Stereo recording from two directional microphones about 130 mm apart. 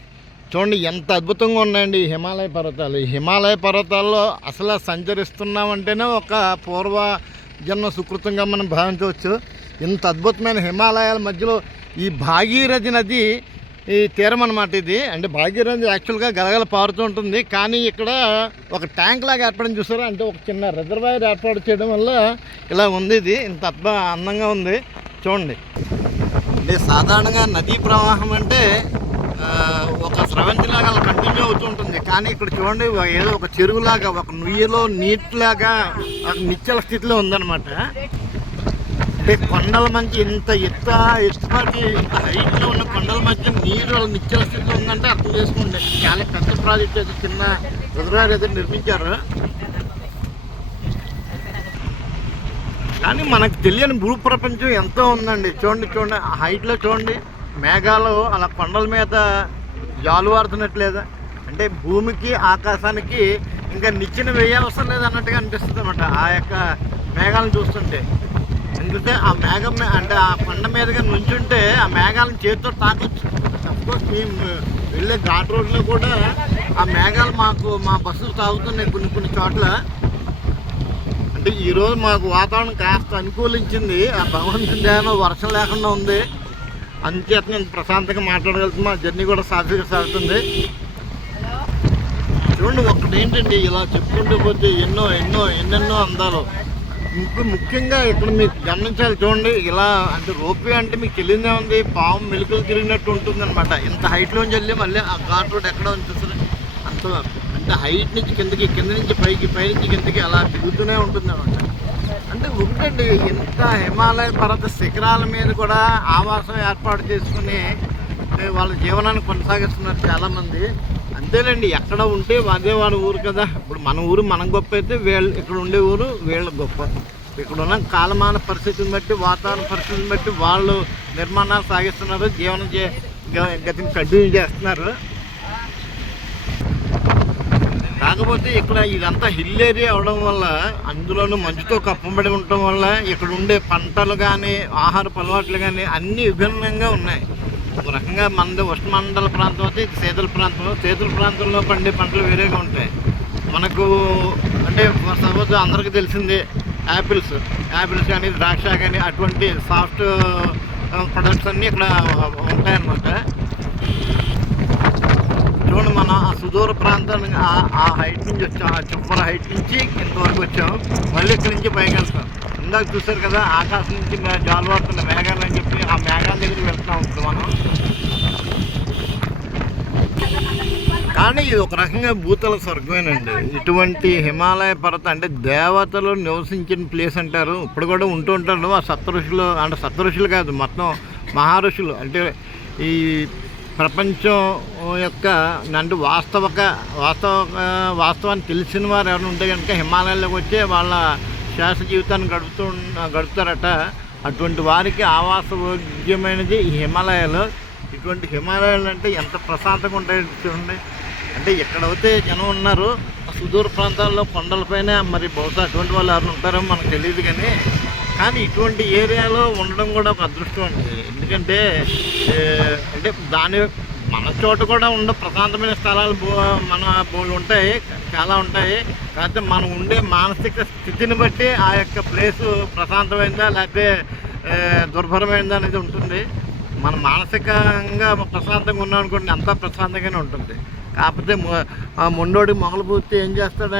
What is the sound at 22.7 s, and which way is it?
Speech, centre (ahead or behind).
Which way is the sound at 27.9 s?
30° right (ahead or behind).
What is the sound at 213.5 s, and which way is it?
Speech, 5° left (ahead or behind).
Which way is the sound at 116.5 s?
10° right (ahead or behind).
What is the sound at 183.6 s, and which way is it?
Speech, 10° right (ahead or behind).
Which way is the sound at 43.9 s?
35° right (ahead or behind).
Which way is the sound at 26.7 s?
35° right (ahead or behind).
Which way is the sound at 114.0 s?
20° right (ahead or behind).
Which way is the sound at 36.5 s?
20° right (ahead or behind).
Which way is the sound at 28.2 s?
40° right (ahead or behind).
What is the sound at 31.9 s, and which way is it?
Speech, 30° right (ahead or behind).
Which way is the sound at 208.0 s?
20° left (ahead or behind).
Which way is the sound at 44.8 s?
40° right (ahead or behind).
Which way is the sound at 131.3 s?
25° left (ahead or behind).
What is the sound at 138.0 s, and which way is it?
Speech, 5° left (ahead or behind).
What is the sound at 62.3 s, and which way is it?
Speech, 20° right (ahead or behind).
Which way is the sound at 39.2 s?
10° right (ahead or behind).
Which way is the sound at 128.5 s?
20° right (ahead or behind).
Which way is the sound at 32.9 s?
15° right (ahead or behind).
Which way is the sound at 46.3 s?
30° right (ahead or behind).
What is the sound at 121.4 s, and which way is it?
Speech, 5° right (ahead or behind).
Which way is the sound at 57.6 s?
45° right (ahead or behind).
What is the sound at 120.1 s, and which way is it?
Speech, 20° right (ahead or behind).